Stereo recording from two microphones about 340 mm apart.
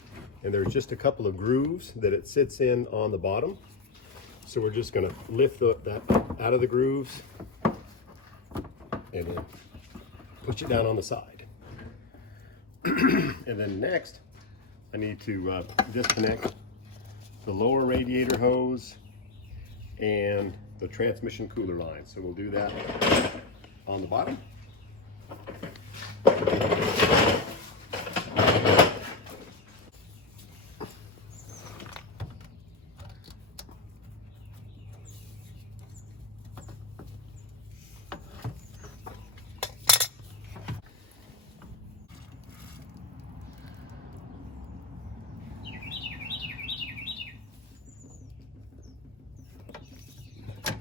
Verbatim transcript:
and there's just a couple of grooves that it sits in on the bottom. So we're just going to lift the, that out of the grooves and then push it down on the side. And then next, I need to uh, disconnect the lower radiator hose and the transmission cooler line. So we'll do that on the bottom.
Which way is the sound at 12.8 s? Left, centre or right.
Left.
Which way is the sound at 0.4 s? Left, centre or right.
Left.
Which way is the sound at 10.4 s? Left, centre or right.
Left.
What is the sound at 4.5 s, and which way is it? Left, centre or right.
Speech, left.